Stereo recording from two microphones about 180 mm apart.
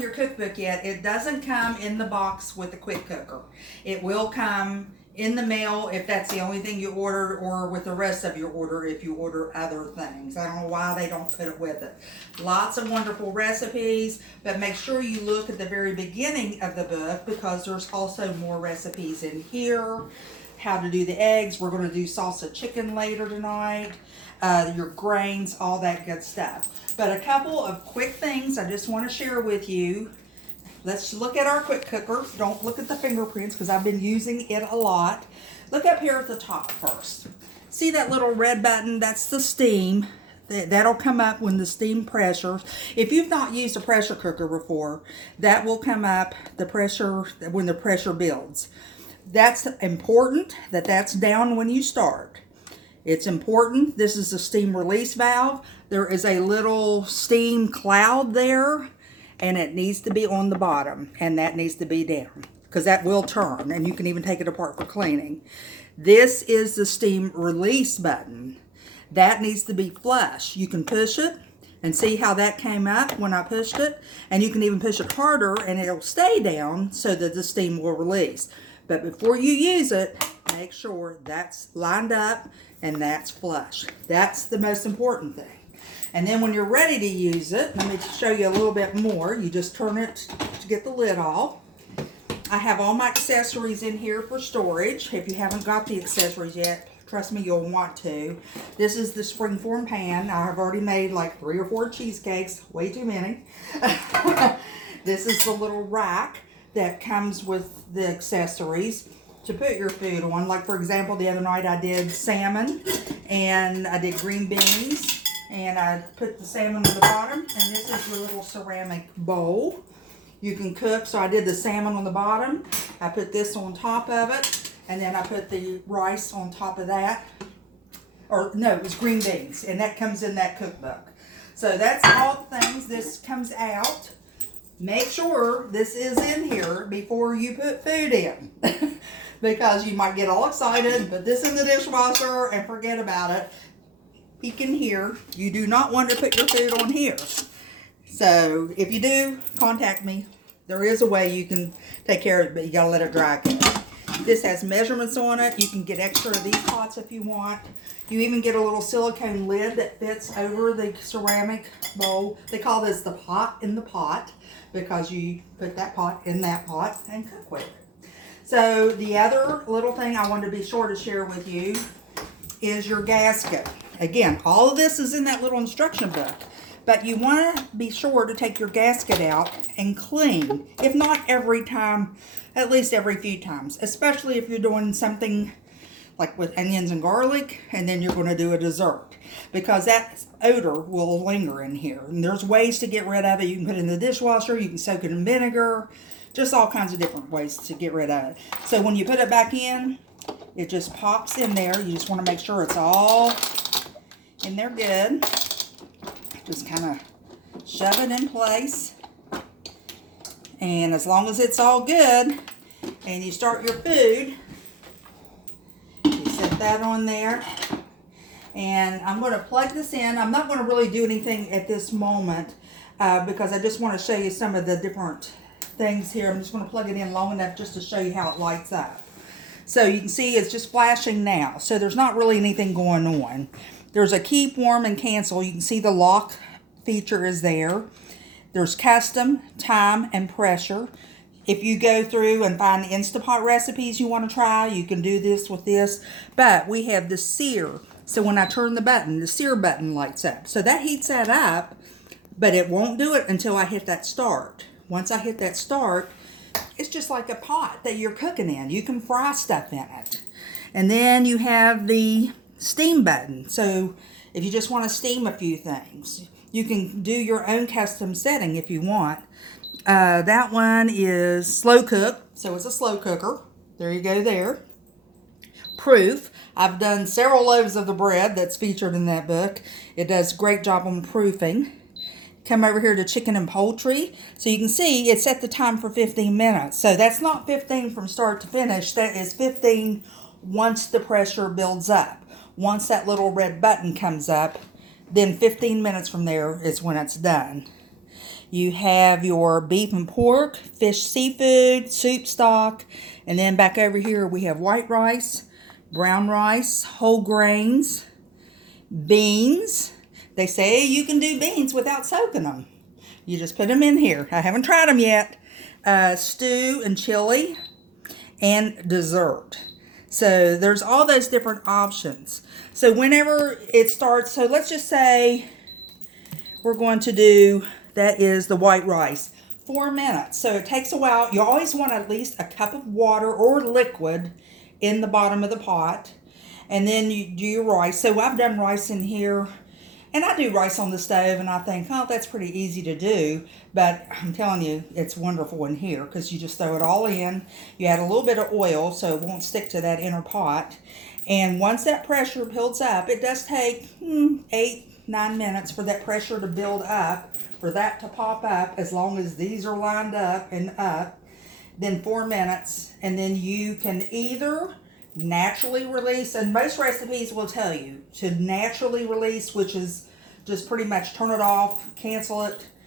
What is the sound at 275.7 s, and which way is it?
A woman's voice, 25° right (ahead or behind).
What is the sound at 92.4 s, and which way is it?
Speech, 30° right (ahead or behind).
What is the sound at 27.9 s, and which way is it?
Speech, 5° right (ahead or behind).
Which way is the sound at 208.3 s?
50° right (ahead or behind).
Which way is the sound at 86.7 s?
25° right (ahead or behind).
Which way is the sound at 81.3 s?
25° right (ahead or behind).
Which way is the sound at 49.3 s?
25° right (ahead or behind).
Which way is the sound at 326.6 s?
35° right (ahead or behind).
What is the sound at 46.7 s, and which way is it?
Speech, 25° right (ahead or behind).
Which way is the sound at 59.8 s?
10° right (ahead or behind).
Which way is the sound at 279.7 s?
30° right (ahead or behind).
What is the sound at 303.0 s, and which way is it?
Speech, 35° right (ahead or behind).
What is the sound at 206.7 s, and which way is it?
Speech, 45° right (ahead or behind).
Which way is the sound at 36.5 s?
25° right (ahead or behind).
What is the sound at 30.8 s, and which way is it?
Speech, 5° right (ahead or behind).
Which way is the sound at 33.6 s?
25° right (ahead or behind).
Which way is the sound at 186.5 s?
45° right (ahead or behind).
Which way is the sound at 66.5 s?
25° right (ahead or behind).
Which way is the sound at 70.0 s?
25° right (ahead or behind).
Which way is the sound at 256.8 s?
30° right (ahead or behind).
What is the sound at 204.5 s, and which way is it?
Speech, 45° right (ahead or behind).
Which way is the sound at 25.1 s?
Centre (ahead or behind).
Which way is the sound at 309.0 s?
30° right (ahead or behind).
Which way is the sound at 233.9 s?
30° right (ahead or behind).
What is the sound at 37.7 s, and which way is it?
A woman's voice, 25° right (ahead or behind).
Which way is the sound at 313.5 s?
40° right (ahead or behind).